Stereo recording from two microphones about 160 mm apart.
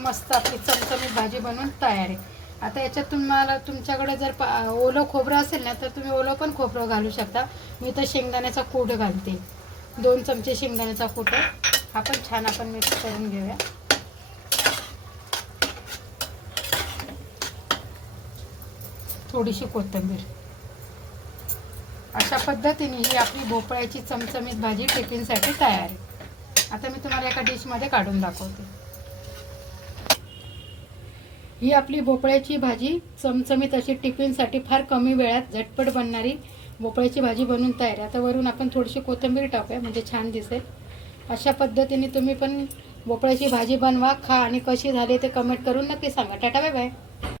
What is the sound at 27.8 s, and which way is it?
Dishes, 25° left (ahead or behind).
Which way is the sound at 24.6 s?
25° left (ahead or behind).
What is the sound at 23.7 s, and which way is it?
Speech, 25° left (ahead or behind).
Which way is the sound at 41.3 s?
50° left (ahead or behind).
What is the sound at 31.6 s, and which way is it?
A woman's voice, 45° left (ahead or behind).